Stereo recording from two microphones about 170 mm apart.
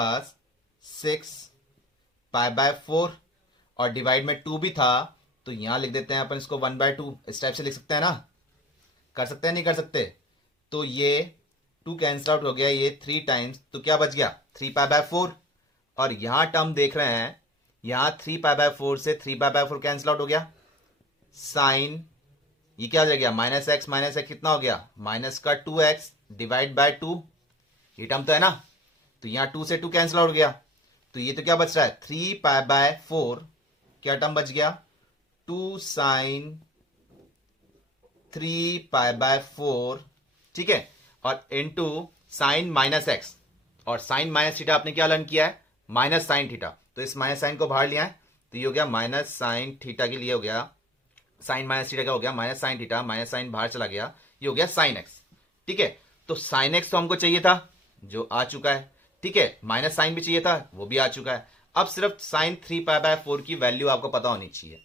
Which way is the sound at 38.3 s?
20° left (ahead or behind).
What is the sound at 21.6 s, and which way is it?
Speech, 20° left (ahead or behind).